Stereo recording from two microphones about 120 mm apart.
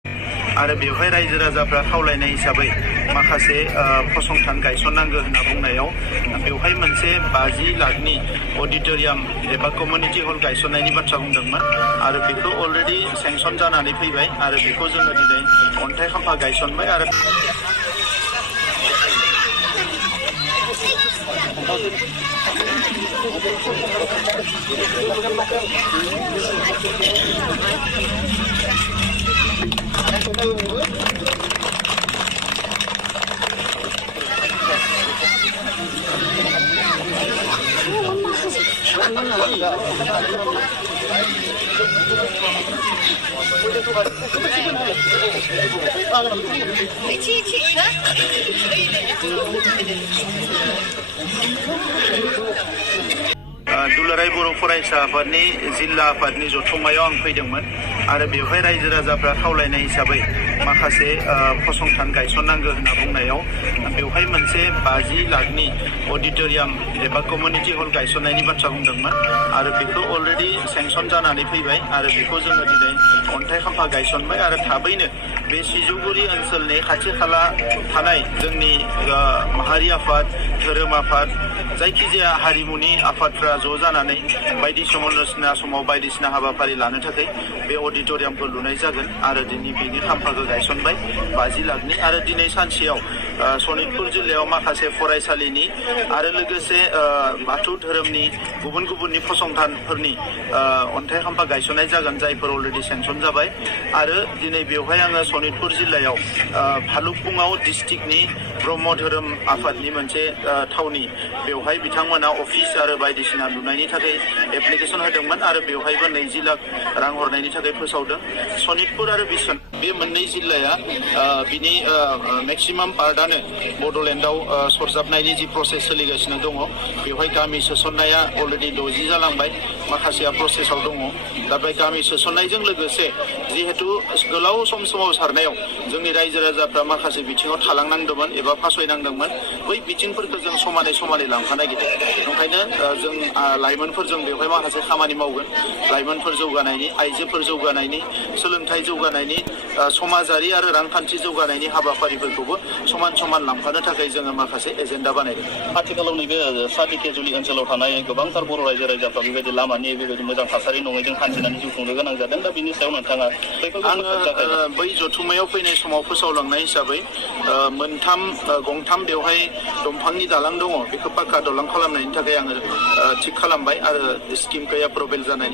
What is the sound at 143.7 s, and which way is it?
A man's voice, 65° left (ahead or behind).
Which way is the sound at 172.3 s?
80° left.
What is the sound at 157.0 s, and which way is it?
A man's voice, 90° left.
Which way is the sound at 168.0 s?
90° left.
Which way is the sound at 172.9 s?
35° left (ahead or behind).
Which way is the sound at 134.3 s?
90° left.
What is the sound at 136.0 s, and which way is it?
A man's voice, 90° left.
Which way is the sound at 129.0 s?
90° left.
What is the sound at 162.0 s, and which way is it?
A man's voice, 90° left.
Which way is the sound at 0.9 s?
25° left (ahead or behind).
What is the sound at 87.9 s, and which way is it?
A man's voice, 30° left (ahead or behind).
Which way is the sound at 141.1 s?
55° left (ahead or behind).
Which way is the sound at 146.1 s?
65° left (ahead or behind).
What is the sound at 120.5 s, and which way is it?
Speech, 45° left (ahead or behind).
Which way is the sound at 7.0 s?
30° left (ahead or behind).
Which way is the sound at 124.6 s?
30° left (ahead or behind).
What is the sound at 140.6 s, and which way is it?
A man's voice, 45° left (ahead or behind).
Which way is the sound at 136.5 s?
40° left (ahead or behind).